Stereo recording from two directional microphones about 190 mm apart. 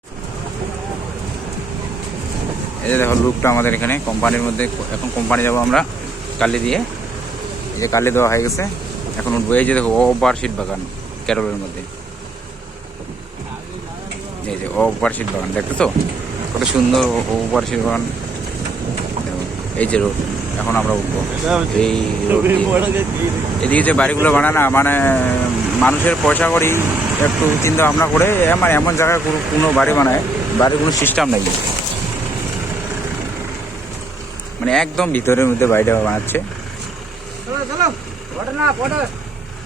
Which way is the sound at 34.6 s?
5° left (ahead or behind).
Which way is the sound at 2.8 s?
10° left (ahead or behind).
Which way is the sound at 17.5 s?
Centre (ahead or behind).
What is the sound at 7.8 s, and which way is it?
Speech, 15° left (ahead or behind).